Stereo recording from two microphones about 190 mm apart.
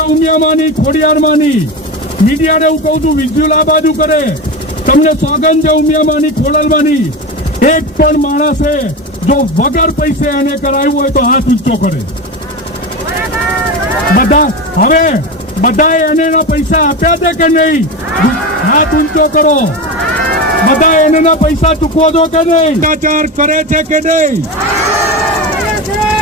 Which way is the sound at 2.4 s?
40° left (ahead or behind).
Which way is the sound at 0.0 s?
40° left (ahead or behind).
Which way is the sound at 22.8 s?
45° right (ahead or behind).